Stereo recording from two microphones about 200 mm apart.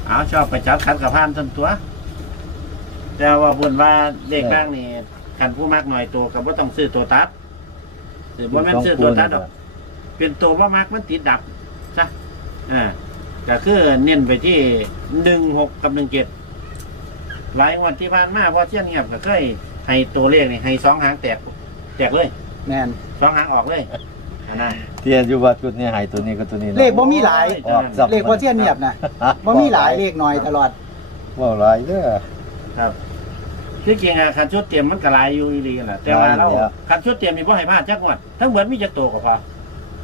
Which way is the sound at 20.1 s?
45° right (ahead or behind).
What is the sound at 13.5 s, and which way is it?
Speech, 45° right (ahead or behind).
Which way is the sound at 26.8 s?
20° right (ahead or behind).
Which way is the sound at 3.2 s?
40° right (ahead or behind).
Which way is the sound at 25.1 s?
5° left (ahead or behind).